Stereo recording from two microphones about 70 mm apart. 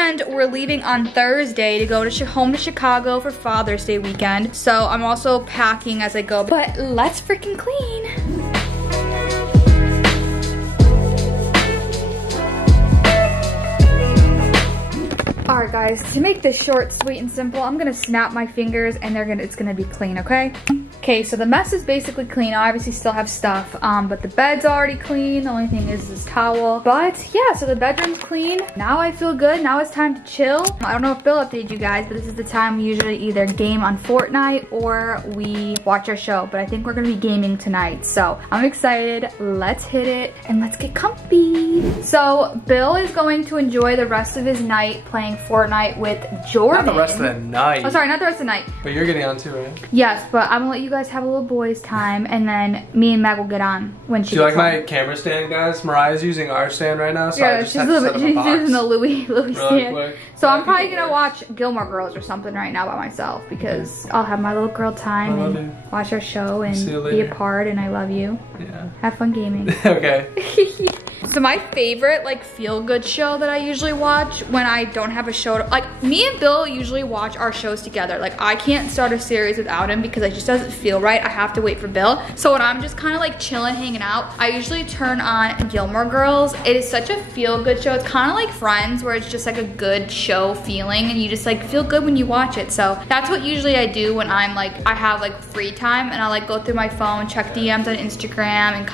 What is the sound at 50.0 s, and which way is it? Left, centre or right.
Speech, right.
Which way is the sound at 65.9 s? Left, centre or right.
Right.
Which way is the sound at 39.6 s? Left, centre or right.
Right.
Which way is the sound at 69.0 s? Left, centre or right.
Right.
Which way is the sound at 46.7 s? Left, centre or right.
Right.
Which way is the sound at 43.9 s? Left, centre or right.
Left.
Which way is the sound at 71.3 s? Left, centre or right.
Right.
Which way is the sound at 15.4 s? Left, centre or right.
Right.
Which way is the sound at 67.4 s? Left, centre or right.
Centre.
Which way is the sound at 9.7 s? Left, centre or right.
Centre.